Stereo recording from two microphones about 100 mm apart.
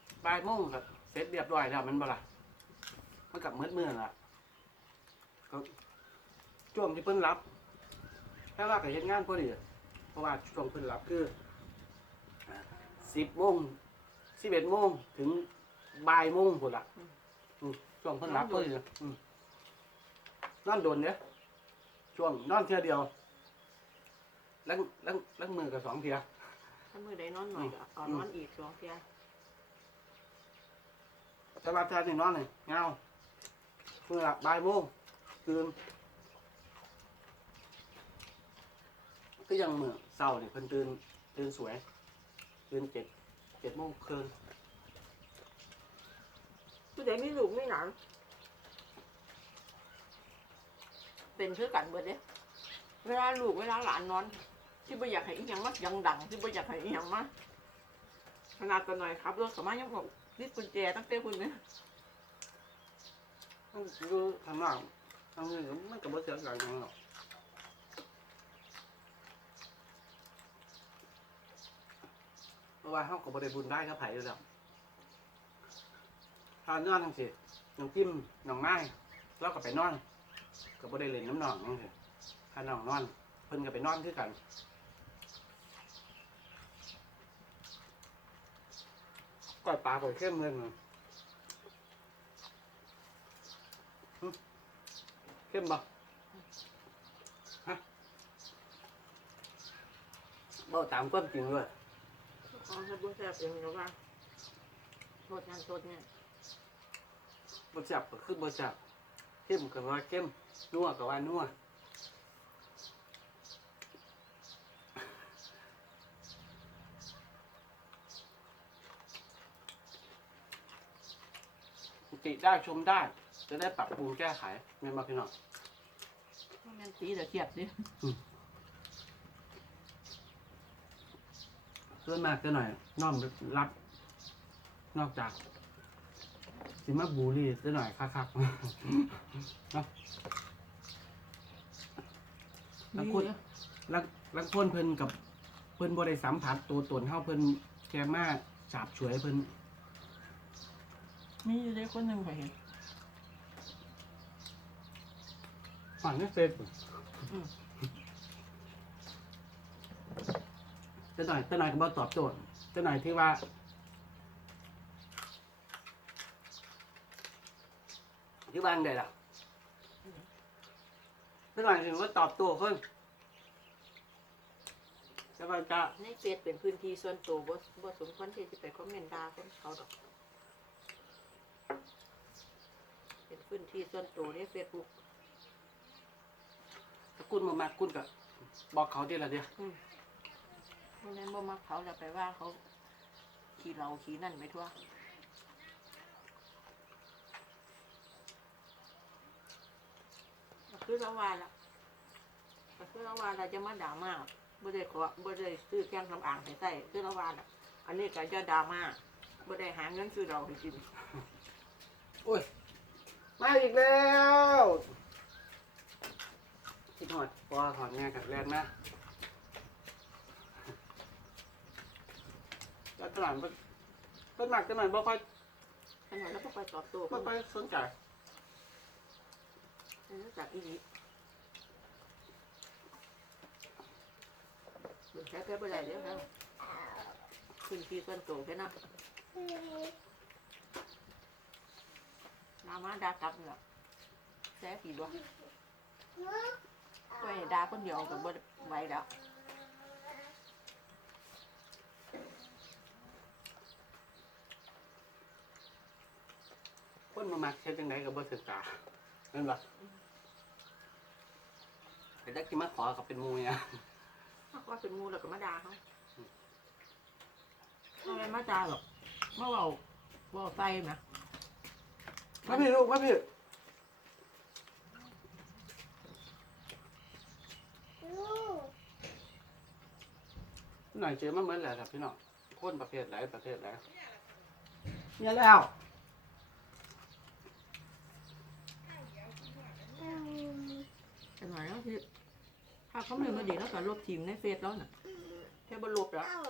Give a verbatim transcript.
บ่ายโมงกับเสร็จเรียบร้อยแล้วมันบ่ล่ะมันกับมืดมืดล่ะก็ช่วงที่เพิ่นรับแค่ว่ากับเฮ็ดงานพอดีเพราะว่าช่วงเพิ่นรับคือสิบโมงสิบเอ็ดโมงถึงบ่ายโมงพุ่นล่ะช่วงเพิ่นรับพอดีนอนโดนเนี่ยช่วงนอนเที่ยเดียวแล้วแล้วแล้วมือกับสองเที่ยถ้ามือได้นอนหน่อยก็เอานอนอีกสองเที่ยแต่ว่าถ้าที่นอนเนี่ยเงาเมื่อหลับบ่ายโมงตื่นก็ยังเหมือนเศร้าเนี่ยเพิ่นตื่นตื่นสวยตื่นเจ็ดเจ็ดโมงคืนผู้ใดไม่หลุมไม่หนังเป็นคือกันเบิดเด้เวลาลูกเวลาหลานนอนที่บ่อยากให้อีหยังมายังดังที่บ่อยากให้อีหยังมาขนาดตัวหน่อยครับรถสามารถยังบอกนี่กุญแจตั้งแต่คุณเนี่ยมันดูทำหนังทำเงินมันกับบ่เสียกันหรอกเพราะว่าเขากับบ่ได้บุญได้ก็ไผ่เลยครับทานนอนทั้งสิน้องพิมน้องไม้แล้วก็ไปนอนกับบ่ได้เล่นน้ำหนองนั่นสิถ้าน้องนอนเพิ่นก็ไปนอนคือกันก้อยปลาก้อยเข้มเลยมั้งเข้มบ่ฮะบ่ตามความจริงเลยอ๋อถ้าบ่แซ่บเองก็ว่าโทษงานโทษเนี่ยบ่แซ่บก็คือบ่แซ่บเข้มก็ว่าเข้มนัวก็ว่านัวติได้ชมได้จะได้ปรับปรุงแก้ไขเงินมาพี่น้องเงินตีเดี๋ยวเทียบดิเพิ่มมากจะหน่อยน้อมรับนอกจากสิมาบูรี่จะหน่อยคักๆนะลังคนลังลังคนเพิ่นกับเพิ่นบ่ได้สัมผัสตัวตนเฮาเพิ่นแกมาฉาบฉวยเพิ่นมีอยู่ได้คนหนึ่งไปเห็นฝันไม่เสร็จจะหน่อยจะหน่อยก็บอกตอบโจทย์จะหน่อยที่ว่าที่บ้านใดล่ะจะหน่อยถึงว่าตอบตัวขึ้นจะว่าจะในเฟซเป็นพื้นที่ส่วนตัวบ่บ่สมควรที่จะไปคอมเมนต์ด่าคนเขาดอกเป็นพื้นที่ส่วนตัวในเฟซบุ๊กถ้าคุณมามาคุณกับบอกเขาดีละเดียวเพราะนั้นบ่มาเขาจะไปว่าเขาขี่เราขี่นั่นไปทั่วคือเราว่าละคือเราว่าเราจะมาด่ามาบ่ได้ขอบ่ได้ซื้อแกงทำอ่างใส่ใส่คือเราว่าละอันนี้ก็จะด่ามาบ่ได้หาเงินซื้อเราให้กินโอ้ยมาอีกแล้วคิดหอดพอหอดงานกับแรงนะแล้วตลาดมันต้นหนักจะหน่อยบ่ค่อยขนาดแล้วก็ไปตอบตัวไม่ค่อยสนใจนอกจากอีนี้เดี๋ยวแค่แค่ไปไหนเดี๋ยวนะขึ้นที่ต้นโตแค่นั้นน้ำมาดากับเนี่ยแซ่ผีด้วยไปดาคนเดียวกับบ่ไหวแล้วคนมามักเช่นจังไหนกับบ่ศึกษาเห็นปะแต่ได้กินมาขอกับเป็นมูเนี่ยถ้าขอเป็นมูแล้วก็มาดาเขาไม่มาดาหรอกเมื่อเราเราใส่นะมาพี่ลูกมาพี่หน่อยเจอมาเหมือนแหละครับพี่น้องคนประเภทไหนประเภทไหนเนี่ยแล้วเป็นไงแล้วที่ถ้าเขาไม่มาดีแล้วก็ลบทีมในเฟซแล้วน่ะแค่บนลบแล้ว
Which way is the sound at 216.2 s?
15° right (ahead or behind).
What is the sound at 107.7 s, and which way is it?
Speech, 30° left (ahead or behind).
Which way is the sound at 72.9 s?
25° left (ahead or behind).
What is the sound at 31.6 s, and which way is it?
Speech, 25° left (ahead or behind).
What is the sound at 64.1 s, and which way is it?
Speech, 25° left (ahead or behind).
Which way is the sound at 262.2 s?
5° left (ahead or behind).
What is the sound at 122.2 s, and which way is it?
Speech, 15° left (ahead or behind).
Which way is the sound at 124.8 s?
25° left (ahead or behind).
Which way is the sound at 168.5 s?
15° left (ahead or behind).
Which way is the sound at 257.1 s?
25° left (ahead or behind).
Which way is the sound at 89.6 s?
20° left (ahead or behind).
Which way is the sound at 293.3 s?
10° right (ahead or behind).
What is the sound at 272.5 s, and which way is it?
Speech, 30° left (ahead or behind).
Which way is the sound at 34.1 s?
25° left (ahead or behind).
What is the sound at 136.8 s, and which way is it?
Speech, 20° left (ahead or behind).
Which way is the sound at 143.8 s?
25° left (ahead or behind).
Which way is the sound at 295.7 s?
5° right (ahead or behind).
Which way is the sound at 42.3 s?
25° left (ahead or behind).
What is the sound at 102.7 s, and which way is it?
Speech, 25° right (ahead or behind).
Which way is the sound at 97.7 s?
25° left (ahead or behind).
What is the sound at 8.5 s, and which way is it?
Speech, 30° left (ahead or behind).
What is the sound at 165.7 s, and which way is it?
Typing, 20° right (ahead or behind).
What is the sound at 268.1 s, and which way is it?
Speech, 20° right (ahead or behind).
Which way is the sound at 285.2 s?
40° left (ahead or behind).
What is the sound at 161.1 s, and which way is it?
Speech, 30° left (ahead or behind).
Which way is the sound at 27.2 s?
5° right (ahead or behind).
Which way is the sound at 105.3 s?
10° right (ahead or behind).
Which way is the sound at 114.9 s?
15° left (ahead or behind).